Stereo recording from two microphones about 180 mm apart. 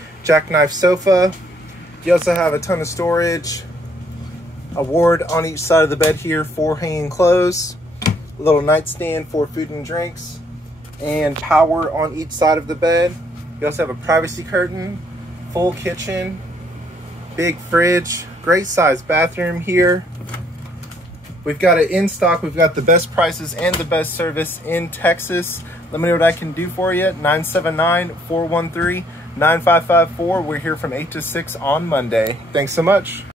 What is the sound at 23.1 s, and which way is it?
Speech, centre (ahead or behind).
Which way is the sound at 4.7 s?
15° left (ahead or behind).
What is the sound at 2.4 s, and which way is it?
Speech, 15° left (ahead or behind).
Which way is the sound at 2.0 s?
Centre (ahead or behind).